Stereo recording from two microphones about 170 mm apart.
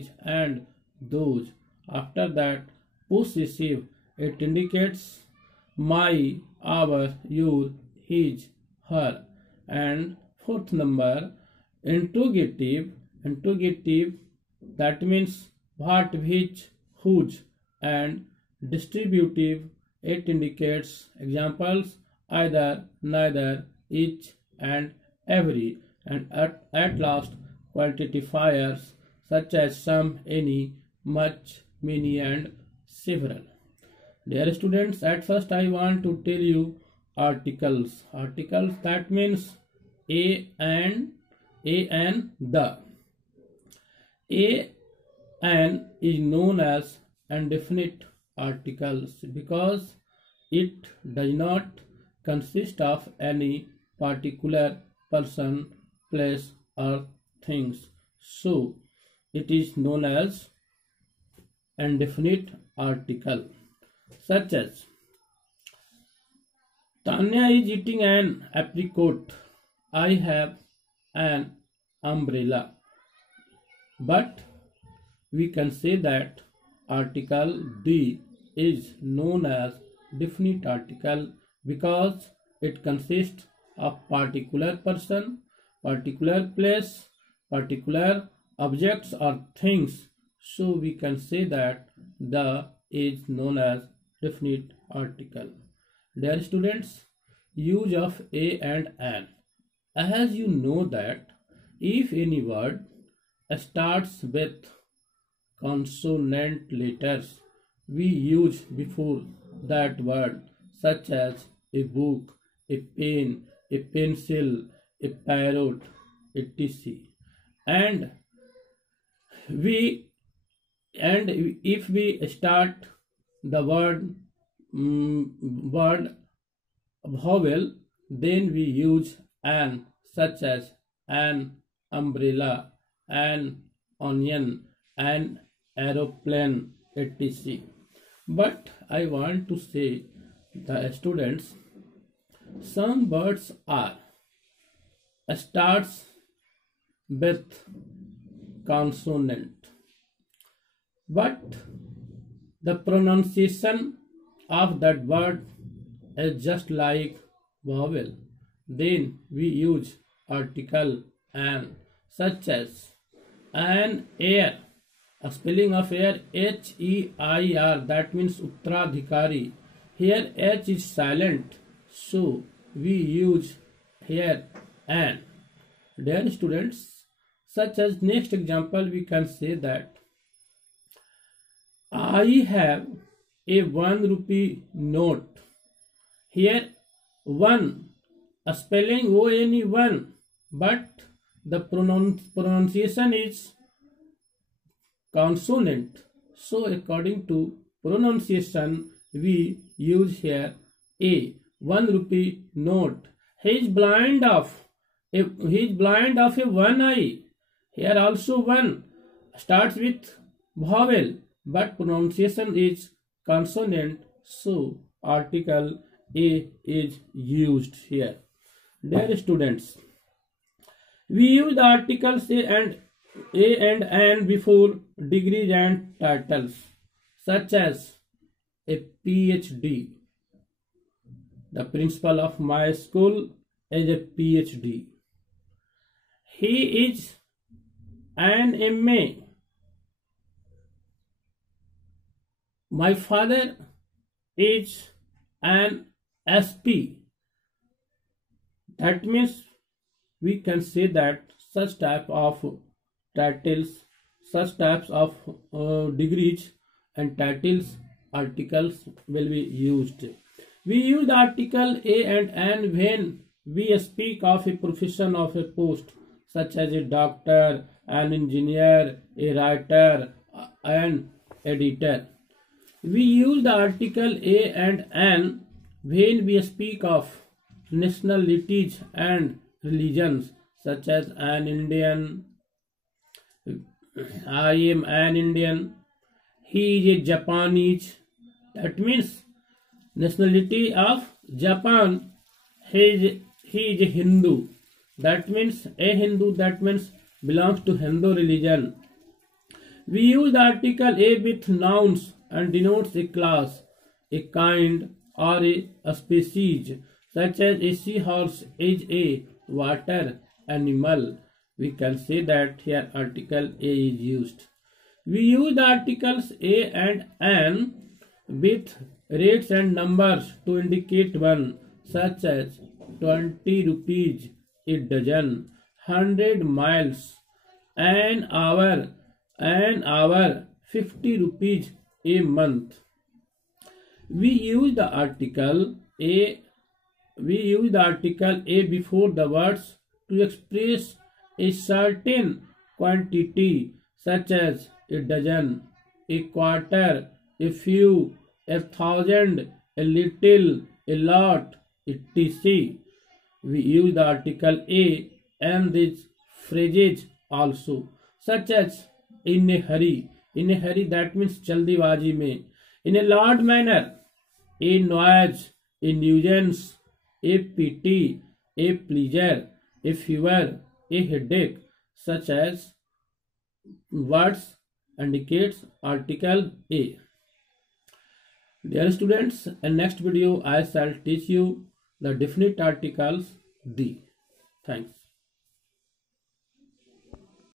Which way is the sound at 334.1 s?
30° right (ahead or behind).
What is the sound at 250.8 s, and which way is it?
Speech, 30° right (ahead or behind).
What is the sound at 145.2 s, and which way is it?
Speech, 30° right (ahead or behind).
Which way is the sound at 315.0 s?
30° right (ahead or behind).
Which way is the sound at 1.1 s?
30° right (ahead or behind).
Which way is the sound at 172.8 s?
30° right (ahead or behind).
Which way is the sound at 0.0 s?
35° right (ahead or behind).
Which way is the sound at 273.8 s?
35° right (ahead or behind).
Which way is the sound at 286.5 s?
30° right (ahead or behind).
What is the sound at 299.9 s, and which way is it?
Speech, 30° right (ahead or behind).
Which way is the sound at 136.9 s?
30° right (ahead or behind).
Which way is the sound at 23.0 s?
35° right (ahead or behind).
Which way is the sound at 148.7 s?
30° right (ahead or behind).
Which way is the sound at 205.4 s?
30° right (ahead or behind).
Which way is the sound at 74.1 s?
30° right (ahead or behind).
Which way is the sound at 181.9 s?
30° right (ahead or behind).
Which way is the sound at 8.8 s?
35° right (ahead or behind).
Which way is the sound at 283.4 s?
30° right (ahead or behind).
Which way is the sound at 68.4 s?
30° right (ahead or behind).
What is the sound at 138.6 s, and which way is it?
Speech, 30° right (ahead or behind).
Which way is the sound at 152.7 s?
35° right (ahead or behind).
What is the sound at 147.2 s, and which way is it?
Speech, 30° right (ahead or behind).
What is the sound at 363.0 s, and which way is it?
Speech, 25° right (ahead or behind).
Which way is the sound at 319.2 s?
30° right (ahead or behind).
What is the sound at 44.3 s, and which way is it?
Speech, 30° right (ahead or behind).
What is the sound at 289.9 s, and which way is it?
Speech, 30° right (ahead or behind).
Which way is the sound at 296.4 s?
30° right (ahead or behind).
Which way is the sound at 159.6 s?
30° right (ahead or behind).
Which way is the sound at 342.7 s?
30° right (ahead or behind).